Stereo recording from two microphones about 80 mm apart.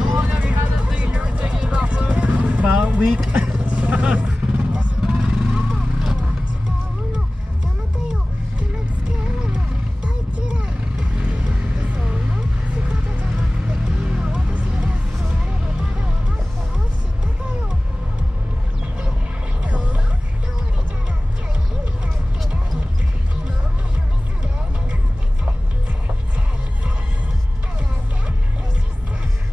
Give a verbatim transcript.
How long have you had that thing and you're taking it off road? About a week.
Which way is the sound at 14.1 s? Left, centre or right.
Centre.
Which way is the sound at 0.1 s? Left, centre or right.
Centre.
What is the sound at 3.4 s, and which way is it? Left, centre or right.
Vehicle, centre.